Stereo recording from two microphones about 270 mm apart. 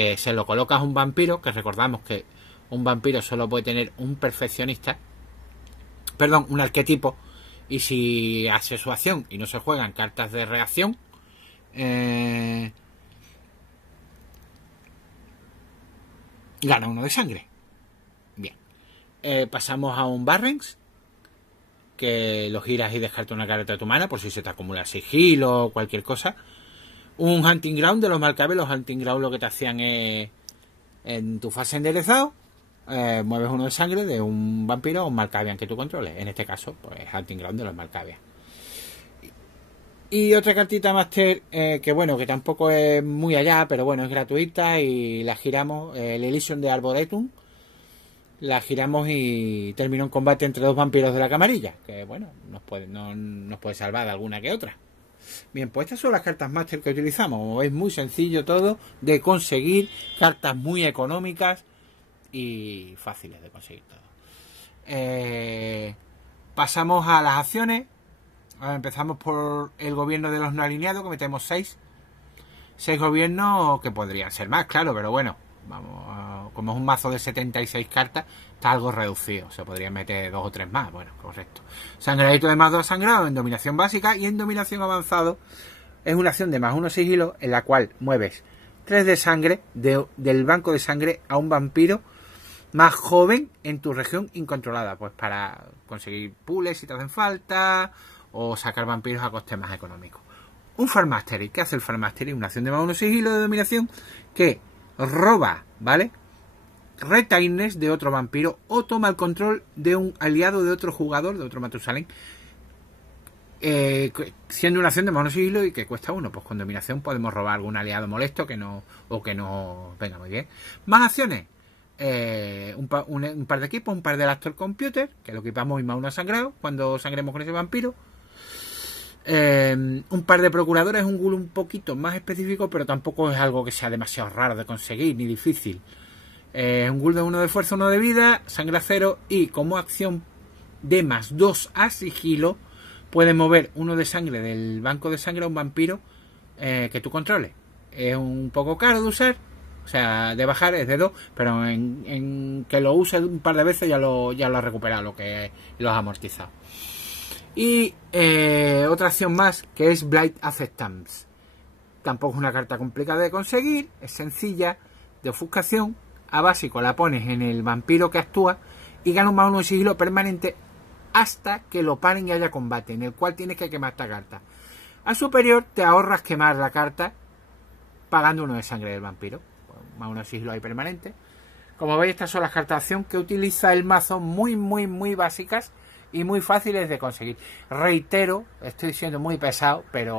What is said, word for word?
Eh, se lo colocas a un vampiro, que recordamos que un vampiro solo puede tener un perfeccionista, perdón, un arquetipo, y si hace su acción y no se juegan cartas de reacción, eh, gana uno de sangre. Bien, eh, pasamos a un Barrens, que lo giras y descarta una carta de tu mano por si se te acumula sigilo o cualquier cosa. Un Hunting Ground de los Malkavian. Los Hunting Ground lo que te hacían es, en tu fase enderezado, eh, mueves uno de sangre de un vampiro o un Malkavian que tú controles. En este caso, pues Hunting Ground de los Malkavian. Y otra cartita Master, eh, que bueno, que tampoco es muy allá, pero bueno, es gratuita y la giramos, eh, el Elysium de Arboretum. La giramos y terminó un combate entre dos vampiros de la camarilla, que bueno, nos puede, no, nos puede salvar de alguna que otra. Bien, pues estas son las cartas Master que utilizamos. Como veis, muy sencillo todo de conseguir, cartas muy económicas y fáciles de conseguir todo. Eh, pasamos a las acciones. Ahora empezamos por el gobierno de los no alineados, que metemos seis. Seis gobiernos que podrían ser más, claro, pero bueno. Vamos, como es un mazo de setenta y seis cartas, está algo reducido. Se podrían meter dos o tres más. Bueno, correcto. Sangradito de más dos sangrado en dominación básica, y en dominación avanzado es una acción de más uno sigilo en la cual mueves tres de sangre de, del banco de sangre a un vampiro más joven en tu región incontrolada, pues para conseguir pools si te hacen falta o sacar vampiros a coste más económico. Un Farmastery. ¿Qué hace el Farmastery? Una acción de más uno sigilo de dominación que roba, ¿vale? Retainers de otro vampiro o toma el control de un aliado de otro jugador, de otro Matusalén, eh, siendo una acción de más uno sigilo y que cuesta uno. Pues con dominación podemos robar algún aliado molesto que no, o que no venga muy bien. Más acciones, eh, un, pa, un, un par de equipos, un par de Elector Computer, que lo equipamos y más uno sangrado cuando sangremos con ese vampiro. Eh, un par de procuradores, un ghoul un poquito más específico, pero tampoco es algo que sea demasiado raro de conseguir ni difícil. Eh, un ghoul de uno de fuerza, uno de vida, sangre cero, y como acción de más dos a sigilo puedes mover uno de sangre del banco de sangre a un vampiro eh, que tú controles. Es un poco caro de usar, o sea, de bajar es de dos, pero en, en que lo uses un par de veces ya lo, ya lo has recuperado, lo que lo has amortizado. Y eh, otra acción más, que es Blight Acceptance. Tampoco es una carta complicada de conseguir, es sencilla, de ofuscación. A básico la pones en el vampiro que actúa y gana un más uno de sigilo permanente hasta que lo paren y haya combate, en el cual tienes que quemar esta carta. Al superior te ahorras quemar la carta pagando uno de sangre del vampiro. Pues, más uno de sigilo ahí permanente. Como veis, estas son las cartas de acción que utiliza el mazo, muy, muy, muy básicas y muy fáciles de conseguir. Reitero, estoy siendo muy pesado, pero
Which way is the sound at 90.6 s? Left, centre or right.
Centre.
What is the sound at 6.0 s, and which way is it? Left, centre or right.
Speech, left.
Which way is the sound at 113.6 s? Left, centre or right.
Centre.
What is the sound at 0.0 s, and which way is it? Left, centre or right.
Speech, left.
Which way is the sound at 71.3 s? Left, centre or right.
Centre.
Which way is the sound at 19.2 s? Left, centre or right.
Left.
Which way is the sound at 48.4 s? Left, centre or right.
Centre.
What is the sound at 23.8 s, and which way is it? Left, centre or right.
Speech, centre.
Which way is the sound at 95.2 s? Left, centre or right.
Centre.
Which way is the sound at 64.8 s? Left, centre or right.
Left.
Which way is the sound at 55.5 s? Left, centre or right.
Left.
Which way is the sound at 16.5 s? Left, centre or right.
Left.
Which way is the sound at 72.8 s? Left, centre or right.
Centre.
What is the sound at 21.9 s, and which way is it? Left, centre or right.
Speech, left.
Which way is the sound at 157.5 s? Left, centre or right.
Left.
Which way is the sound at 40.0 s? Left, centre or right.
Centre.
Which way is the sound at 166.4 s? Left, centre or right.
Centre.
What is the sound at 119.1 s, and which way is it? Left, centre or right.
Speech, centre.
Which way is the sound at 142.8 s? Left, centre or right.
Centre.